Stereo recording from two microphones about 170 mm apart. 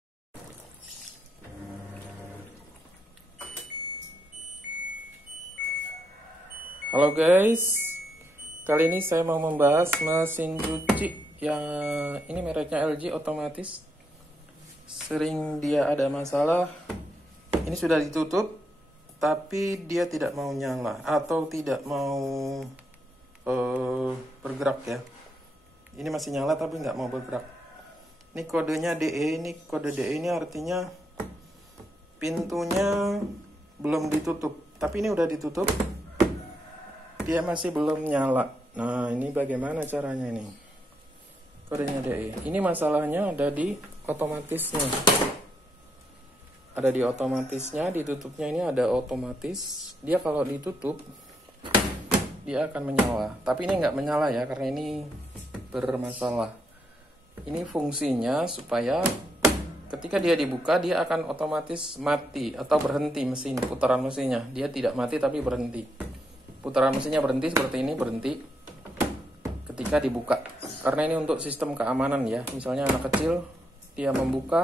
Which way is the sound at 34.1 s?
15° right (ahead or behind).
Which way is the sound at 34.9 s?
5° right (ahead or behind).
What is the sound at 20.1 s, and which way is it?
Speech, centre (ahead or behind).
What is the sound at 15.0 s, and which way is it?
Speech, centre (ahead or behind).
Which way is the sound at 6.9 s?
10° right (ahead or behind).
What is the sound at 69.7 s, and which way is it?
Speech, 5° right (ahead or behind).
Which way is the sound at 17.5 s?
Centre (ahead or behind).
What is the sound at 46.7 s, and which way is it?
Speech, 10° right (ahead or behind).